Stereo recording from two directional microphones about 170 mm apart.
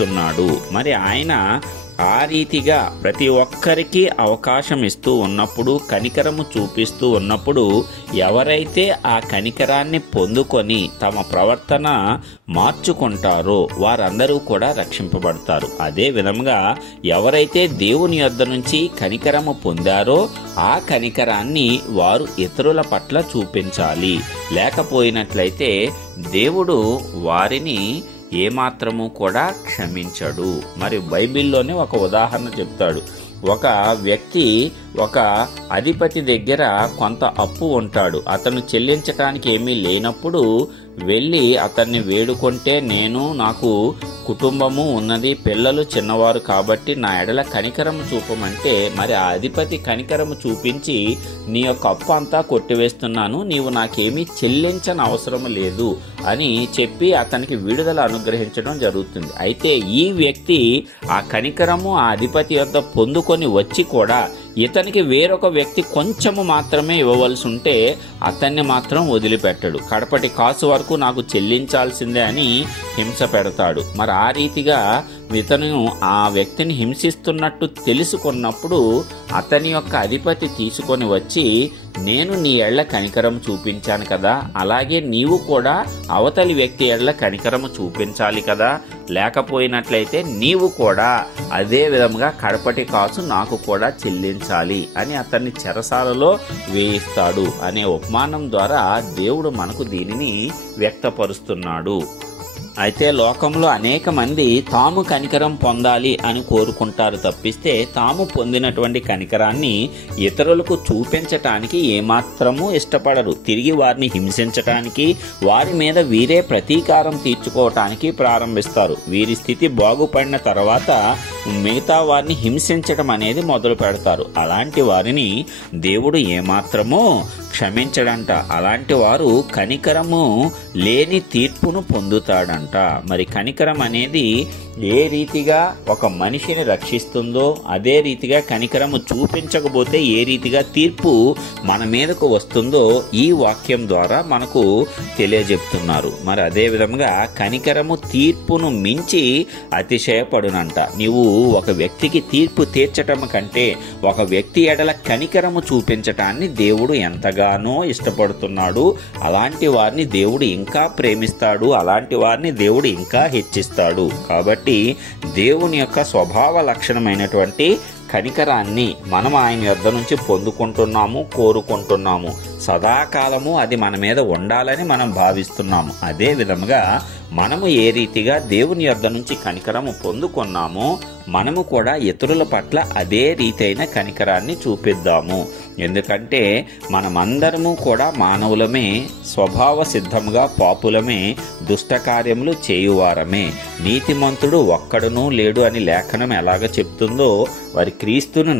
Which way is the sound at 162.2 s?
60° left (ahead or behind).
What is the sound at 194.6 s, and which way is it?
Speech, 45° left (ahead or behind).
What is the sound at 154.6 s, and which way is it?
Speech, 90° left.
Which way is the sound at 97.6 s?
20° left (ahead or behind).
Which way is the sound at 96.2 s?
30° left (ahead or behind).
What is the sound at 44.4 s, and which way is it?
Speech, 35° left (ahead or behind).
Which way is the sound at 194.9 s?
60° left (ahead or behind).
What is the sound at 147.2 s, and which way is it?
Speech, 75° left (ahead or behind).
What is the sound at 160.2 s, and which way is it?
Speech, 60° left (ahead or behind).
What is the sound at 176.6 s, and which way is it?
Speech, 75° left (ahead or behind).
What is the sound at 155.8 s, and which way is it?
Speech, 90° left.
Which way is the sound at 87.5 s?
5° left (ahead or behind).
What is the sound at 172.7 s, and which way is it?
Speech, 50° left (ahead or behind).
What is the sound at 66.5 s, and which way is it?
Speech, 35° left (ahead or behind).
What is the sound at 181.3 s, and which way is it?
Speech, 55° left (ahead or behind).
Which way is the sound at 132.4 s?
50° left (ahead or behind).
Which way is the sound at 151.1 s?
50° left (ahead or behind).